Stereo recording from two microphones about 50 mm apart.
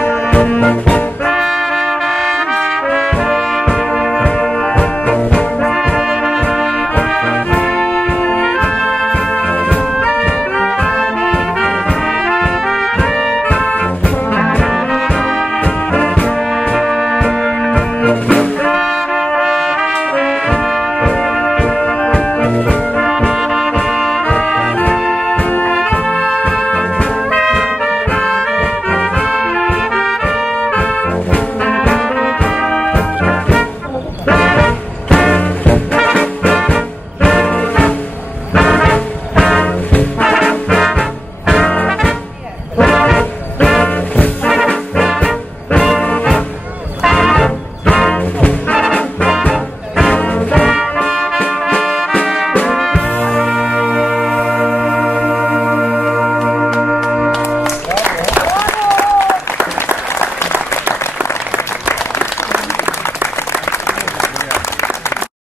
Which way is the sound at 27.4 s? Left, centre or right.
Centre.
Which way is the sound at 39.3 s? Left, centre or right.
Centre.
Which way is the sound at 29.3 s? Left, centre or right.
Centre.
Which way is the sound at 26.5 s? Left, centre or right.
Centre.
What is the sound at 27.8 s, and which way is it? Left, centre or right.
Music, centre.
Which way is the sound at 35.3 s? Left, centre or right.
Left.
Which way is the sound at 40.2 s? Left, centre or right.
Centre.